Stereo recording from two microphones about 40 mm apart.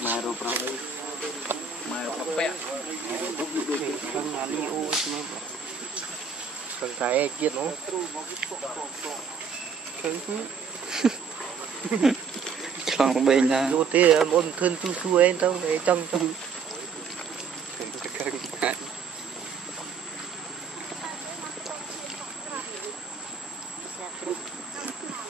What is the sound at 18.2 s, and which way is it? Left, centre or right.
Boat, right.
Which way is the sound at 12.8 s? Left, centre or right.
Centre.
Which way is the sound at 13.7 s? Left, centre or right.
Right.